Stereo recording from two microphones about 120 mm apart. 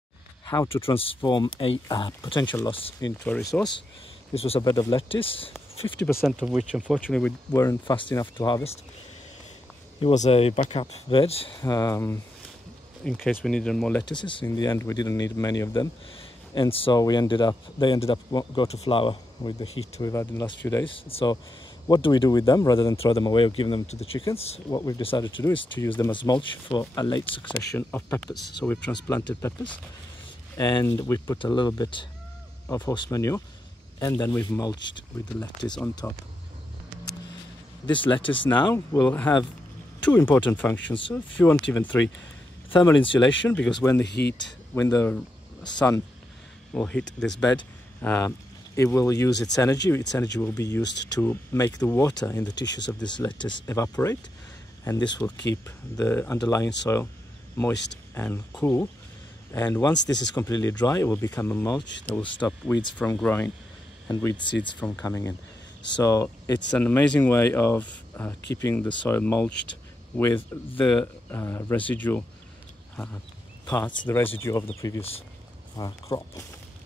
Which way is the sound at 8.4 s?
35° left (ahead or behind).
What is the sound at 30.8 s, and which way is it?
Speech, 25° left (ahead or behind).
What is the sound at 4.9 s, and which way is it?
Speech, 50° left (ahead or behind).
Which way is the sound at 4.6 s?
30° left (ahead or behind).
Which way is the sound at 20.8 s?
50° left (ahead or behind).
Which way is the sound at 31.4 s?
40° left (ahead or behind).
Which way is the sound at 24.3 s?
60° left (ahead or behind).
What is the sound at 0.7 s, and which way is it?
Speech, 50° left (ahead or behind).